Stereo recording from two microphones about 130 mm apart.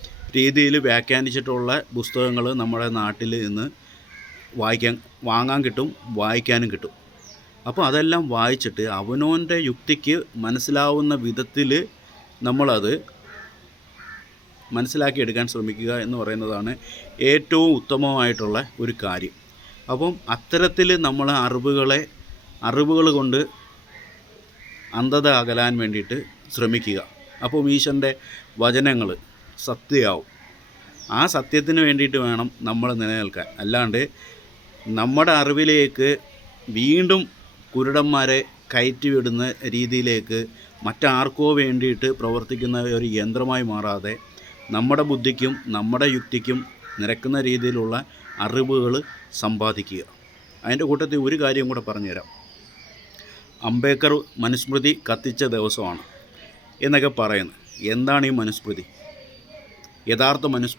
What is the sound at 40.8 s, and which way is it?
A man's voice, 20° left (ahead or behind).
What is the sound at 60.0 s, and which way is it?
A man's voice, 25° left (ahead or behind).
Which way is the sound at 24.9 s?
20° left (ahead or behind).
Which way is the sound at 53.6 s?
20° left (ahead or behind).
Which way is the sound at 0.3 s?
25° left (ahead or behind).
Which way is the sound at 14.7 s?
25° left (ahead or behind).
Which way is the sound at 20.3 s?
20° left (ahead or behind).